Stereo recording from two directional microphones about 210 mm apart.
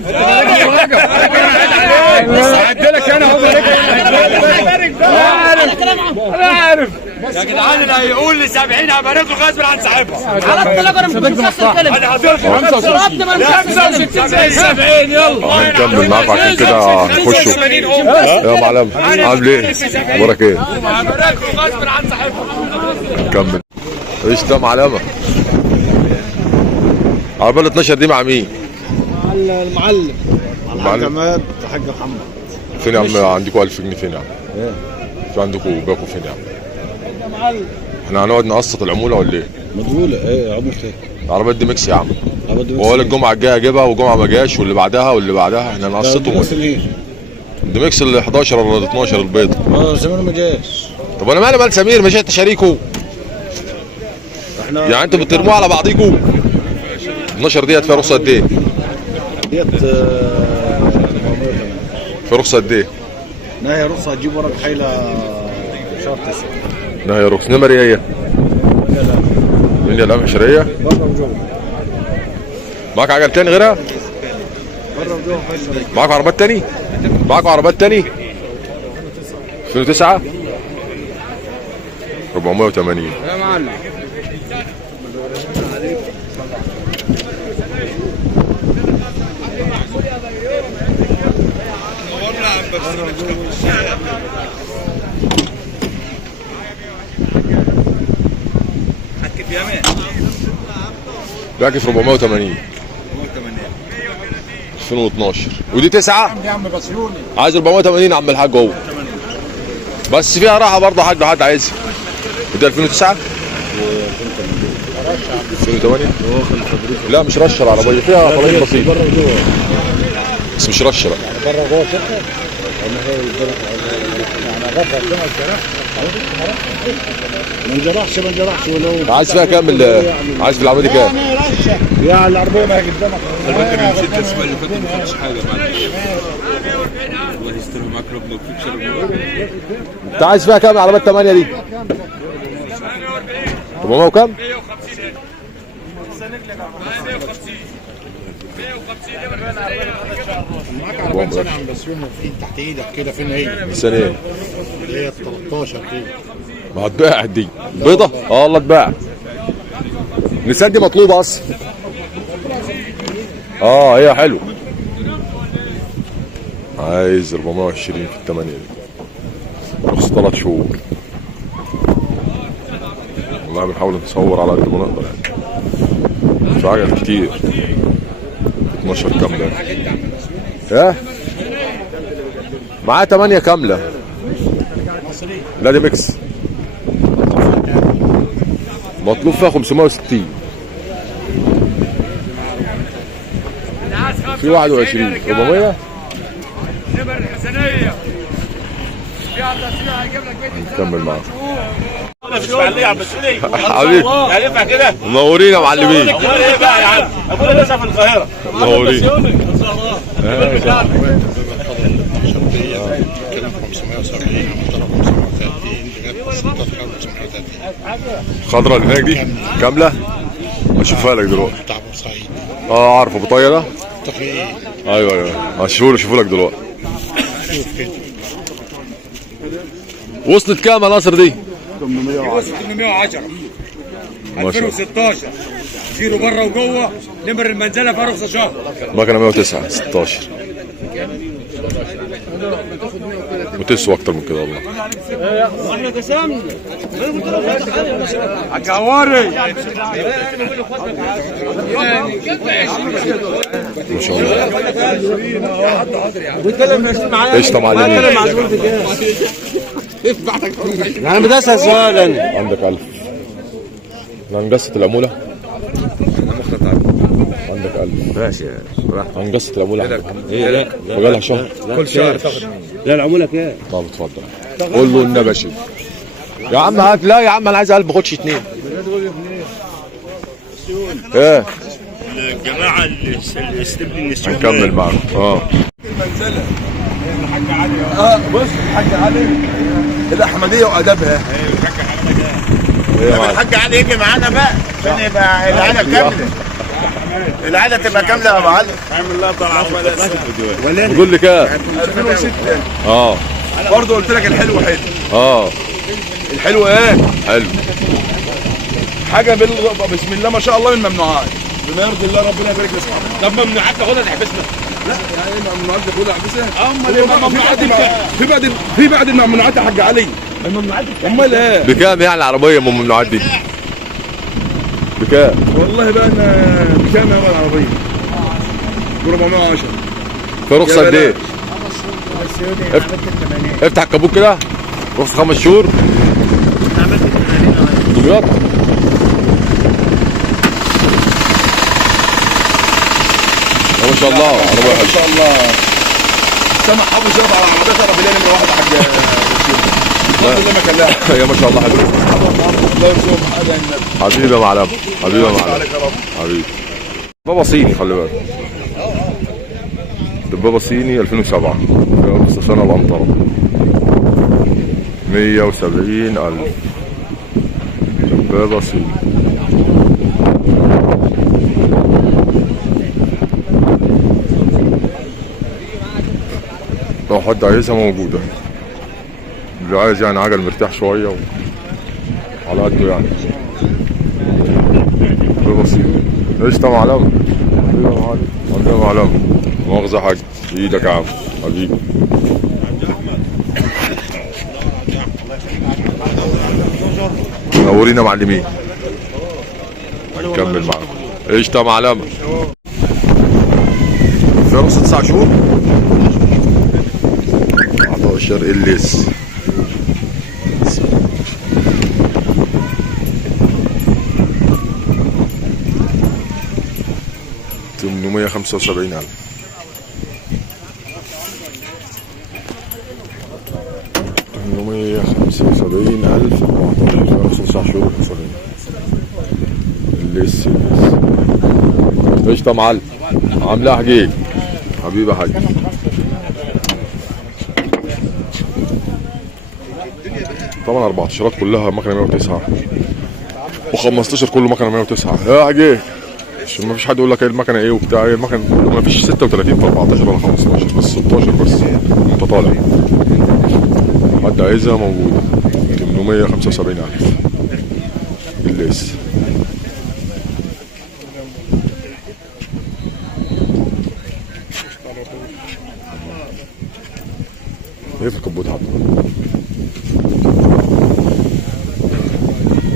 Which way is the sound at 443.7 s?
Centre (ahead or behind).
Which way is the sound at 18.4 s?
15° right (ahead or behind).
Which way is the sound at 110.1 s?
5° left (ahead or behind).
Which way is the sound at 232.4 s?
50° left (ahead or behind).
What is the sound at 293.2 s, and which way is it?
Speech, centre (ahead or behind).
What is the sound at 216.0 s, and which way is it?
Speech, 35° left (ahead or behind).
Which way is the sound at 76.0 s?
10° left (ahead or behind).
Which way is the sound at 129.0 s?
25° right (ahead or behind).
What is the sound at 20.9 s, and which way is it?
Speech, 25° left (ahead or behind).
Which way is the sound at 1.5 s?
50° right (ahead or behind).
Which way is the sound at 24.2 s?
15° left (ahead or behind).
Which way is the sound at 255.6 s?
40° left (ahead or behind).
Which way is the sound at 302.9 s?
5° right (ahead or behind).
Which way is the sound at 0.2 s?
35° right (ahead or behind).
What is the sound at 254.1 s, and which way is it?
Speech, 55° left (ahead or behind).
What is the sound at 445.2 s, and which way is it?
Speech, 10° right (ahead or behind).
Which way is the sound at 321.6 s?
Centre (ahead or behind).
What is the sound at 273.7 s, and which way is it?
Speech, 25° right (ahead or behind).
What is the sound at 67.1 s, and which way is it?
Speech, 5° left (ahead or behind).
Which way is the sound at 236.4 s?
55° left (ahead or behind).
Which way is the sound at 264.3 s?
40° right (ahead or behind).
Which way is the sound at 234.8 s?
50° left (ahead or behind).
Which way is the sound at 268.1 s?
15° right (ahead or behind).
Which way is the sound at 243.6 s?
Centre (ahead or behind).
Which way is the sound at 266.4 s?
55° right (ahead or behind).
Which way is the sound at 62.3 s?
5° left (ahead or behind).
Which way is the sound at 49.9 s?
25° right (ahead or behind).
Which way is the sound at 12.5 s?
20° right (ahead or behind).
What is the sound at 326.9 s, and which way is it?
Speech, 55° right (ahead or behind).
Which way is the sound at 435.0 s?
15° right (ahead or behind).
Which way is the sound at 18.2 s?
40° left (ahead or behind).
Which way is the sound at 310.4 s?
Centre (ahead or behind).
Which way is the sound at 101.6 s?
20° left (ahead or behind).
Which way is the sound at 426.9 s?
10° right (ahead or behind).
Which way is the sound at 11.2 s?
20° right (ahead or behind).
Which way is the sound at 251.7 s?
55° left (ahead or behind).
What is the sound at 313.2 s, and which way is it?
Speech, 30° right (ahead or behind).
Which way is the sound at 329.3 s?
55° right (ahead or behind).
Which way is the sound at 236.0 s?
40° left (ahead or behind).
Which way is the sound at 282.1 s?
40° left (ahead or behind).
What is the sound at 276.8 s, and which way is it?
A man's voice, 10° right (ahead or behind).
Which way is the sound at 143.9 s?
10° left (ahead or behind).